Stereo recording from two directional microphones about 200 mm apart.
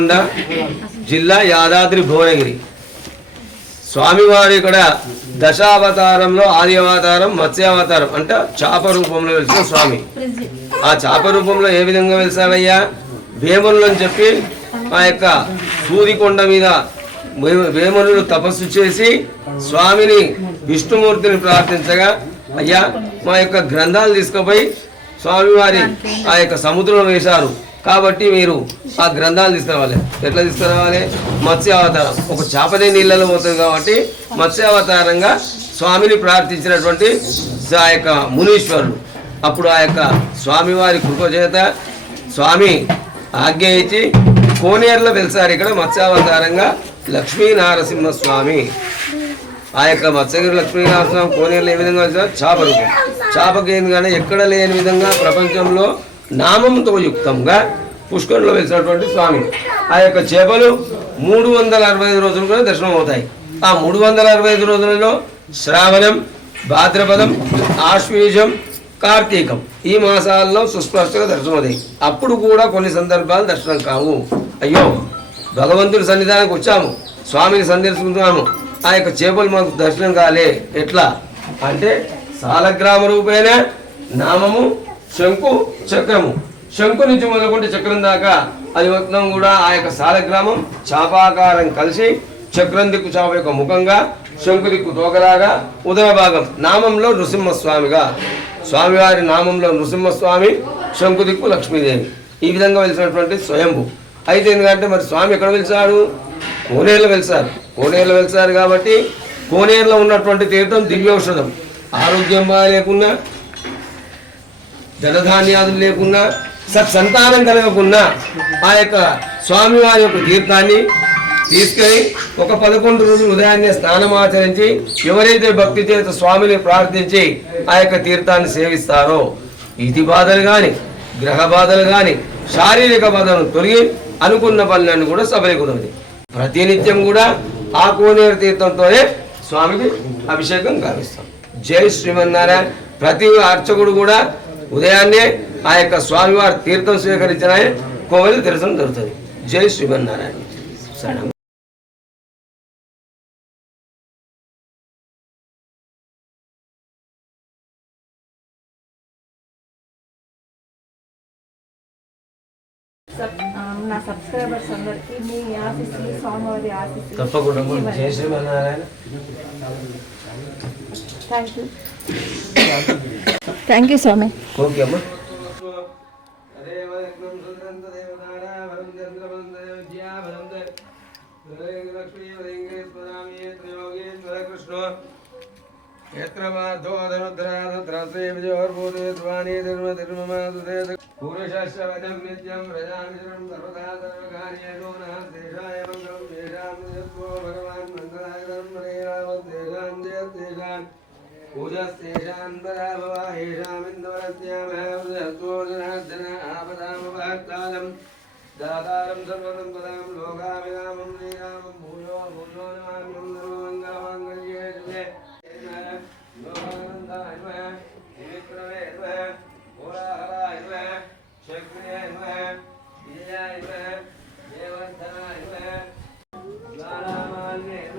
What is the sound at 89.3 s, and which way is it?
Speech, 5° right (ahead or behind).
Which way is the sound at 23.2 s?
5° left (ahead or behind).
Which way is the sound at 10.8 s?
5° left (ahead or behind).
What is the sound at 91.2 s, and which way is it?
A man's voice, centre (ahead or behind).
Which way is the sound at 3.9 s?
Centre (ahead or behind).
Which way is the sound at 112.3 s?
25° right (ahead or behind).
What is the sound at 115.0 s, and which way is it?
A man's voice, 60° right (ahead or behind).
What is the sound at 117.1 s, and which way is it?
Speech, 15° right (ahead or behind).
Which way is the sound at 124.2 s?
15° left (ahead or behind).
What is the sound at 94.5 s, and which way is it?
A man's voice, 5° right (ahead or behind).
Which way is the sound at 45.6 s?
Centre (ahead or behind).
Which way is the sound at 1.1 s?
5° left (ahead or behind).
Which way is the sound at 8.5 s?
35° left (ahead or behind).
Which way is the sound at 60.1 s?
Centre (ahead or behind).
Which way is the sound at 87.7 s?
Centre (ahead or behind).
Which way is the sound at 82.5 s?
Centre (ahead or behind).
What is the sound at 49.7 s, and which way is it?
Speech, 5° left (ahead or behind).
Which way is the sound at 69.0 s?
Centre (ahead or behind).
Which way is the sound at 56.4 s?
5° left (ahead or behind).